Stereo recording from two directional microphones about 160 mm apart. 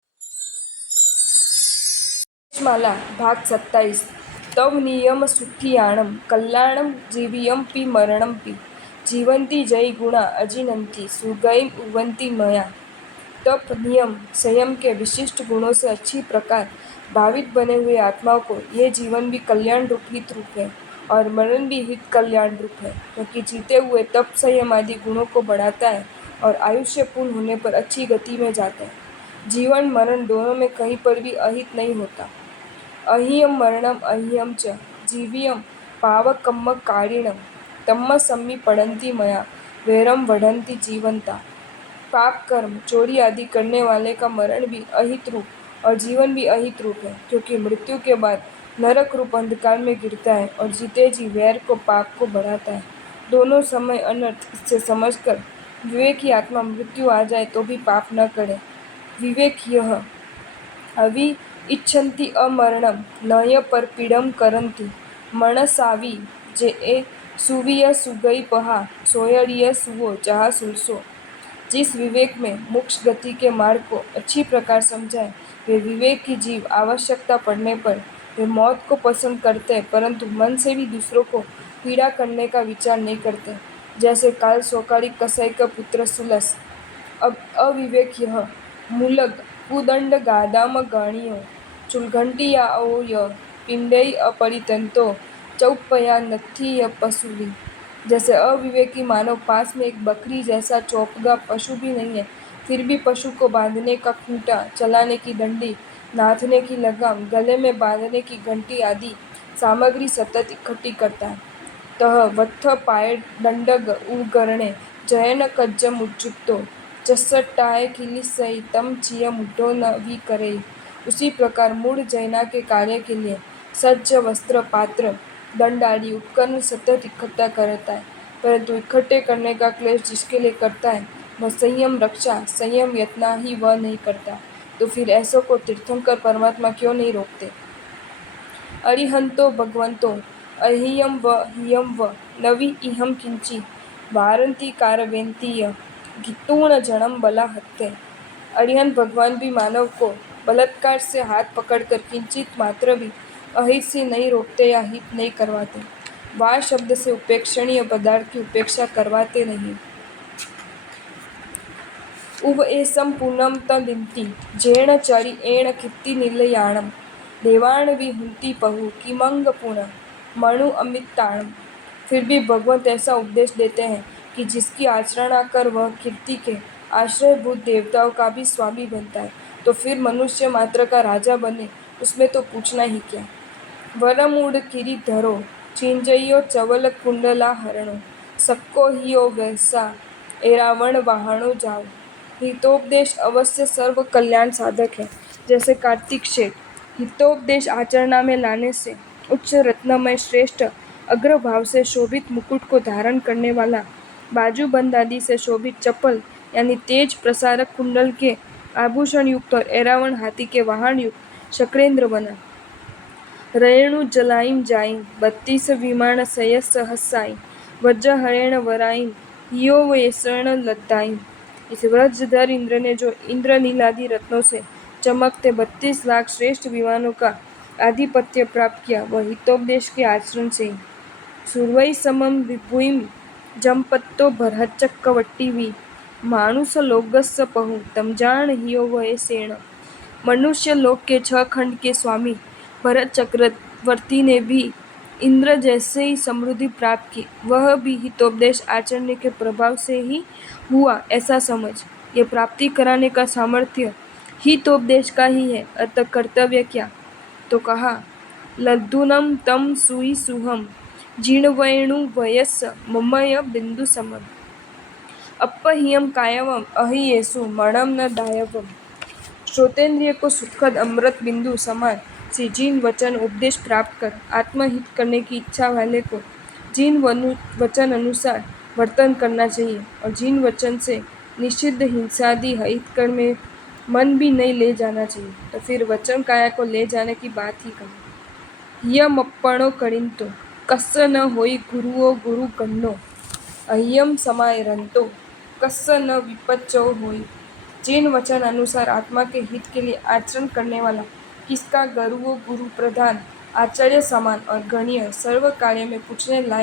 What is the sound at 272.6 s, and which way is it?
A woman's voice, 5° left (ahead or behind).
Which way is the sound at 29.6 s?
35° left (ahead or behind).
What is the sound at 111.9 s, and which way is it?
A woman's voice, 40° left (ahead or behind).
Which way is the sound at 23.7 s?
40° left (ahead or behind).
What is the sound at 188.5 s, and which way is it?
A woman's voice, 40° left (ahead or behind).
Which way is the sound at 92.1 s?
35° left (ahead or behind).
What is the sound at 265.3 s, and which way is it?
A woman's voice, 10° left (ahead or behind).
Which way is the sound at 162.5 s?
40° left (ahead or behind).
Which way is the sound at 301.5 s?
45° left (ahead or behind).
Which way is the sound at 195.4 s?
10° left (ahead or behind).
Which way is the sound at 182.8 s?
40° left (ahead or behind).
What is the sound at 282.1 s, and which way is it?
A woman's voice, 10° left (ahead or behind).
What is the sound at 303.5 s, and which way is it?
A woman's voice, 45° left (ahead or behind).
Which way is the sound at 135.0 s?
35° left (ahead or behind).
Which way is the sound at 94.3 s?
40° left (ahead or behind).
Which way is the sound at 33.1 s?
40° left (ahead or behind).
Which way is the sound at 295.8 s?
45° left (ahead or behind).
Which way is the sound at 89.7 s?
40° left (ahead or behind).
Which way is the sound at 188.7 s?
40° left (ahead or behind).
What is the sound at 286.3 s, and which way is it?
Speech, 5° left (ahead or behind).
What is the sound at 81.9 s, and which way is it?
Speech, 40° left (ahead or behind).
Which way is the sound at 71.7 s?
40° left (ahead or behind).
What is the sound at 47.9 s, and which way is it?
A woman's voice, 40° left (ahead or behind).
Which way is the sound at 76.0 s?
40° left (ahead or behind).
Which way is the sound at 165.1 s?
40° left (ahead or behind).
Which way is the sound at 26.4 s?
40° left (ahead or behind).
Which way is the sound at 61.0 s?
40° left (ahead or behind).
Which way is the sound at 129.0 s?
40° left (ahead or behind).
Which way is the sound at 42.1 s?
40° left (ahead or behind).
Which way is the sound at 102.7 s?
40° left (ahead or behind).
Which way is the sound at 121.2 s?
40° left (ahead or behind).